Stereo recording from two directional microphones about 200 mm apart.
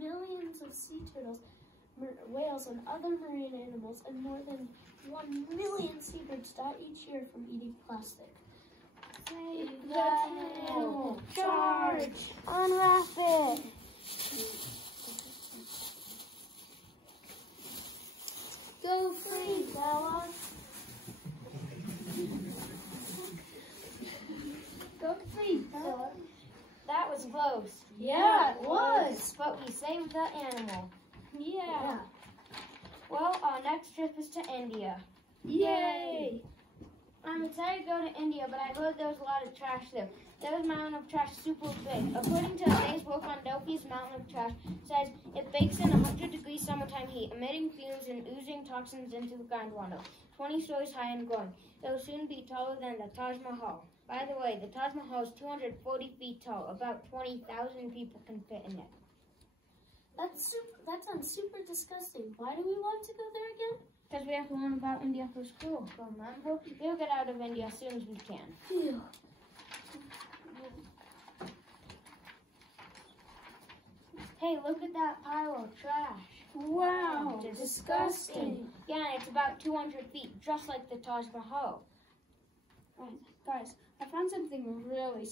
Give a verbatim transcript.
millions of sea turtles, whales, and other marine animals, and more than one million seabirds die each year from eating plastic. Save the animal! Charge! Unwrap it! Go free, Bella! Go free, Bella! That was close. Yeah, it was. But we saved the animal. Yeah. yeah. Well, our next trip is to India. Yay! I'm excited to go to India, but I heard there was a lot of trash there. There was a mountain of trash super big. According to today's book on Delphi's mountain of trash, says it bakes in one hundred degree summertime heat, emitting fumes and oozing toxins into the Gondwana, twenty stories high and growing. It will soon be taller than the Taj Mahal. By the way, the Taj Mahal is two hundred forty feet tall. About twenty thousand people can fit in it. That's super, that sounds super disgusting. Why do we want to go there again? Because we have to learn about India for school. Remember? We'll get out of India as soon as we can. Phew. Hey, look at that pile of trash. Wow, it's disgusting. Yeah, it's about two hundred feet, just like the Taj Mahal. Guys, I found something really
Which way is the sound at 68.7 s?
15° left (ahead or behind).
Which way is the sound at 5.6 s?
10° left (ahead or behind).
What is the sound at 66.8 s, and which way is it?
Child singing, centre (ahead or behind).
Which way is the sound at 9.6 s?
5° left (ahead or behind).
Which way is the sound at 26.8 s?
Centre (ahead or behind).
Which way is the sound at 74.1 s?
Centre (ahead or behind).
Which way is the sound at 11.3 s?
10° left (ahead or behind).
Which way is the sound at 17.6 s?
20° left (ahead or behind).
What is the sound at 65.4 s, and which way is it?
Child singing, centre (ahead or behind).